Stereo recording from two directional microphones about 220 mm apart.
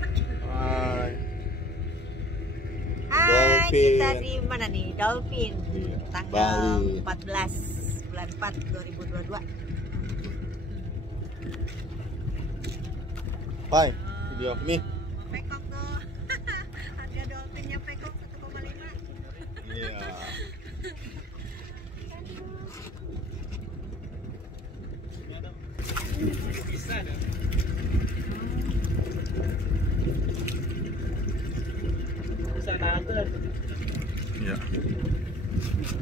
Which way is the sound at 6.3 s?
25° left (ahead or behind).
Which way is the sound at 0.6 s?
5° right (ahead or behind).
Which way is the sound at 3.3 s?
30° left (ahead or behind).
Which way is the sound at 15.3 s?
45° right (ahead or behind).